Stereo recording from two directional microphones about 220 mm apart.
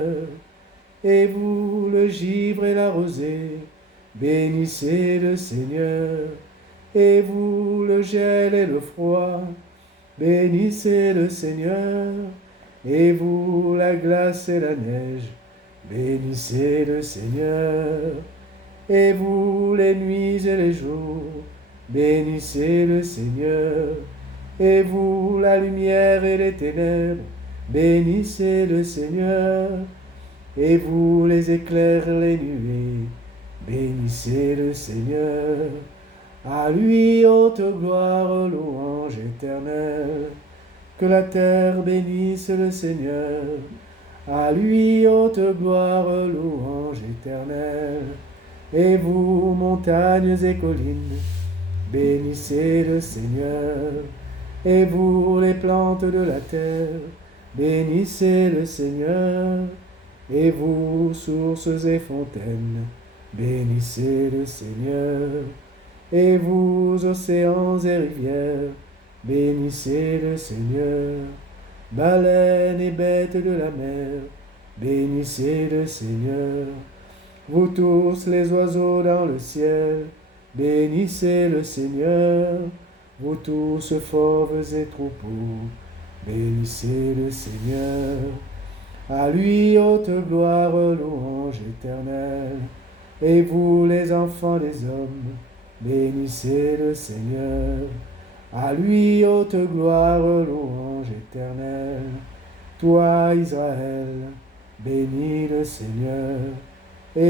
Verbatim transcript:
et vous, le givre et la rosée, bénissez le Seigneur. Et vous, le gel et le froid, bénissez le Seigneur. Et vous, la glace et la neige, bénissez le Seigneur. Et vous, les nuits et les jours, bénissez le Seigneur. Et vous, la lumière et les ténèbres, bénissez le Seigneur. Et vous, les éclairs et les nuées, bénissez le Seigneur. À lui, haute gloire, louange éternelle. Que la terre bénisse le Seigneur. À lui, haute gloire, louange éternelle. Et vous, montagnes et collines, bénissez le Seigneur. Et vous, les plantes de la terre, bénissez le Seigneur. Et vous, sources et fontaines, bénissez le Seigneur. Et vous, océans et rivières, bénissez le Seigneur. Baleines et bêtes de la mer, bénissez le Seigneur. Vous tous les oiseaux dans le ciel, bénissez le Seigneur. Vous tous fauves et troupeaux, bénissez le Seigneur. À lui, haute gloire, louange éternelle. Et vous, les enfants des hommes, bénissez le Seigneur. À lui, haute gloire, louange éternelle. Toi, Israël, bénis le Seigneur.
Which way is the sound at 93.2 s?
30° right (ahead or behind).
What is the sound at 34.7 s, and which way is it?
Male singing, 30° right (ahead or behind).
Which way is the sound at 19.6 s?
30° right (ahead or behind).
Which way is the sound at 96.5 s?
25° right (ahead or behind).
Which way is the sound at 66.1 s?
30° right (ahead or behind).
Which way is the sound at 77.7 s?
30° right (ahead or behind).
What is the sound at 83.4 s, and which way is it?
Music, 30° right (ahead or behind).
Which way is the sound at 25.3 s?
30° right (ahead or behind).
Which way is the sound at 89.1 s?
30° right (ahead or behind).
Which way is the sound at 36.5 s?
25° right (ahead or behind).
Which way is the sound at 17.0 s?
30° right (ahead or behind).